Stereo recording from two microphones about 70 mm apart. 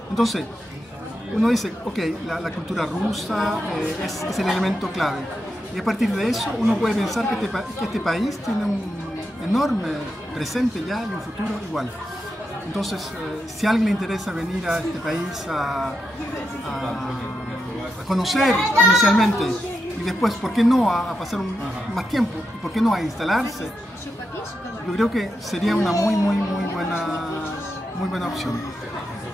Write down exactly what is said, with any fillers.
Entonces, uno dice, ok, la, la cultura rusa eh, es, es el elemento clave. Y a partir de eso uno puede pensar que este, que este país tiene un enorme presente ya y un futuro igual. Entonces, eh, si a alguien le interesa venir a este país a, a, a conocer inicialmente y después, ¿por qué no?, a, a pasar un, más tiempo, y ¿por qué no?, a instalarse, yo creo que sería una muy, muy, muy buena, muy buena opción.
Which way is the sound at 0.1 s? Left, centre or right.
Centre.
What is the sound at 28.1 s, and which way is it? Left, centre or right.
Speech, centre.